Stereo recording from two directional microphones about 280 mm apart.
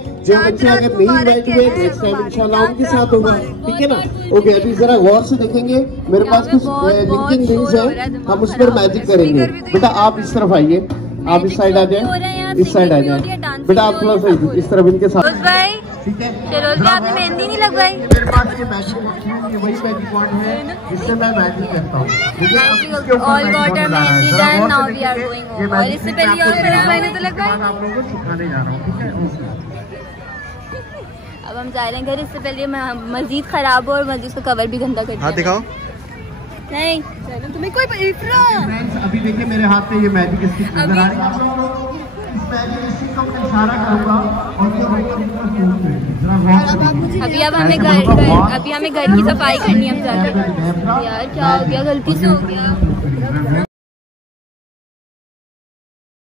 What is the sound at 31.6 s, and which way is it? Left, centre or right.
A woman's voice, centre.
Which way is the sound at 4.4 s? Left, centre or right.
Left.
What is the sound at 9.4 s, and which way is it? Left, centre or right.
Speech, centre.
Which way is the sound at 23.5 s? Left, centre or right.
Centre.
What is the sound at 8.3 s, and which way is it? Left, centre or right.
A man's voice, centre.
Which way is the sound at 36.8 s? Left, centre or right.
Right.